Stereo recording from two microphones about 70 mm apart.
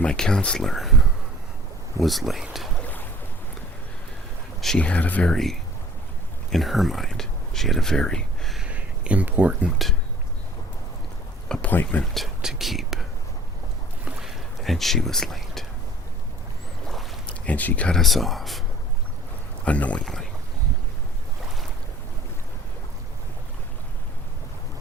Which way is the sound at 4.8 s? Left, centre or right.
Left.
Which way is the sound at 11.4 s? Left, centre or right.
Centre.